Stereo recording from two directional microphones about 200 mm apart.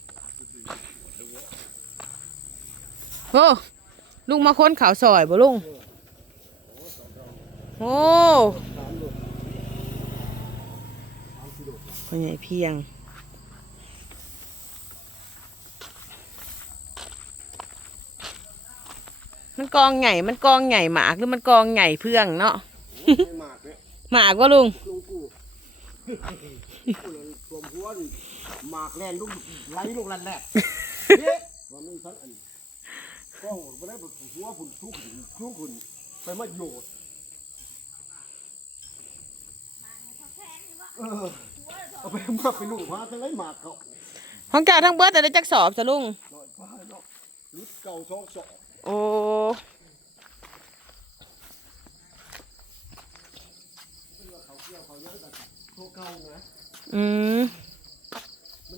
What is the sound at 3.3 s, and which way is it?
Speech, 60° right (ahead or behind).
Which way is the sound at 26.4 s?
35° right (ahead or behind).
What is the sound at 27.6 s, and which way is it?
Snake, 5° left (ahead or behind).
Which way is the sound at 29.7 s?
10° left (ahead or behind).